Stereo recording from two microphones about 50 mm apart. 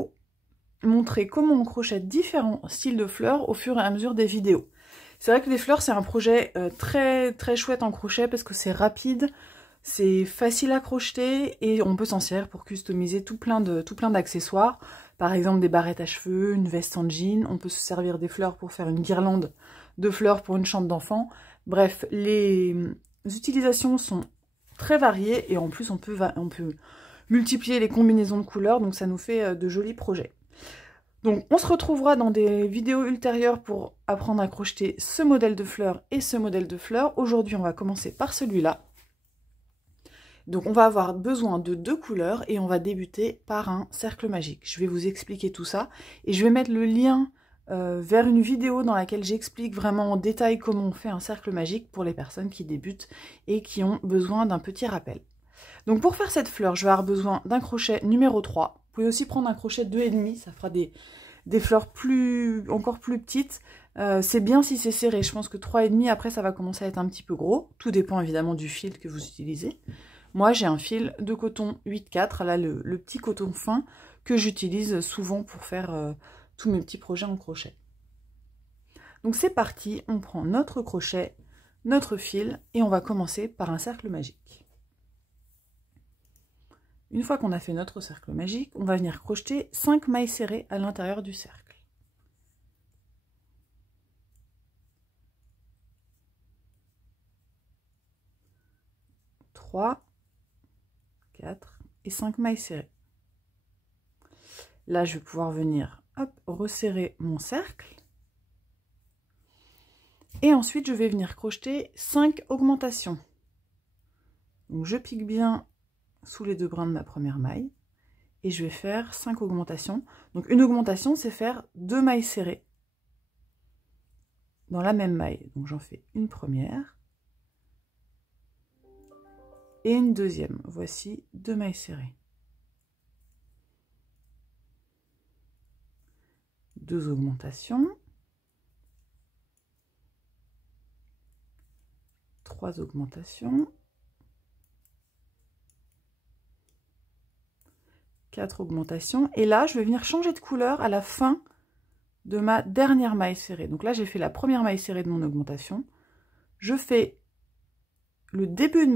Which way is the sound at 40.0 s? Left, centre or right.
Centre.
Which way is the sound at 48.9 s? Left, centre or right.
Centre.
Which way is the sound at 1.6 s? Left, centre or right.
Right.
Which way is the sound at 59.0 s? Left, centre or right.
Right.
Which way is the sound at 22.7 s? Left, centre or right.
Right.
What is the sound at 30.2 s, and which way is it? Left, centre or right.
Speech, centre.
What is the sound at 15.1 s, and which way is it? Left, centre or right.
Speech, right.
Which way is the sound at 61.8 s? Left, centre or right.
Right.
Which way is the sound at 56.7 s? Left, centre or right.
Centre.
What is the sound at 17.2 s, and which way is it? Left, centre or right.
Speech, right.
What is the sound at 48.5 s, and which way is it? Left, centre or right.
Speech, right.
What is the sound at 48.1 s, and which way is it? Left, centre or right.
Speech, right.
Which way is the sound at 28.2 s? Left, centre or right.
Right.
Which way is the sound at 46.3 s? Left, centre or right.
Centre.